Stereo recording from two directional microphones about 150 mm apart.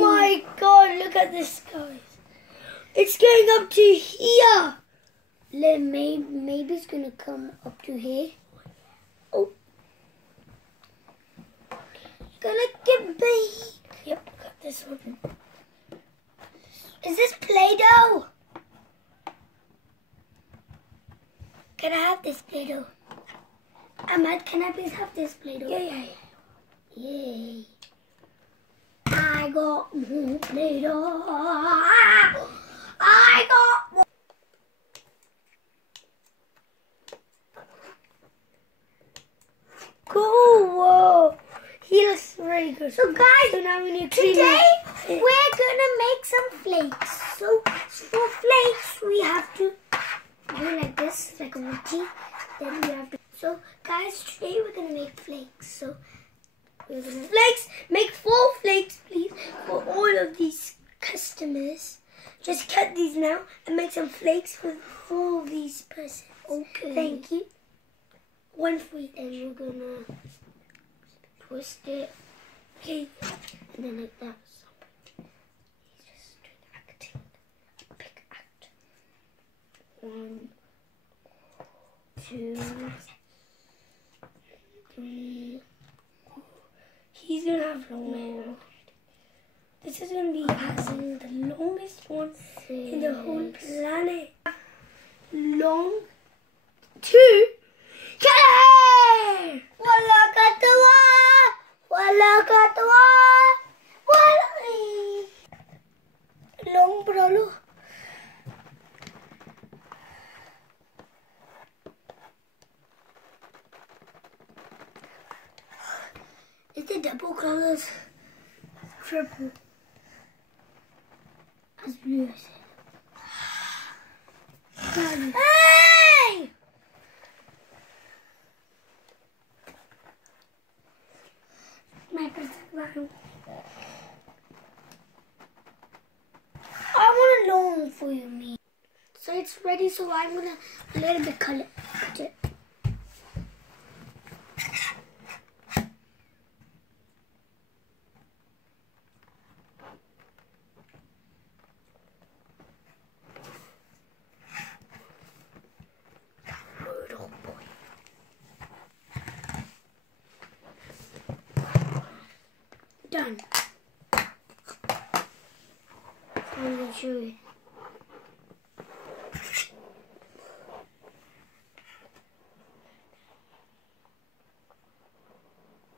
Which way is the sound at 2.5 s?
80° right.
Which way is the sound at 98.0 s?
20° right (ahead or behind).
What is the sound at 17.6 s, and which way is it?
A child's voice, 40° right (ahead or behind).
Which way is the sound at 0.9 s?
20° right (ahead or behind).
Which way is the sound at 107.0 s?
60° right (ahead or behind).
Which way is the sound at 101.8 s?
10° right (ahead or behind).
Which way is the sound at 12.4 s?
25° right (ahead or behind).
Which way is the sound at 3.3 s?
20° right (ahead or behind).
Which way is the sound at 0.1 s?
20° right (ahead or behind).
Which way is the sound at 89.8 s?
Centre (ahead or behind).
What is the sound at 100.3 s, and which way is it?
Child singing, 50° right (ahead or behind).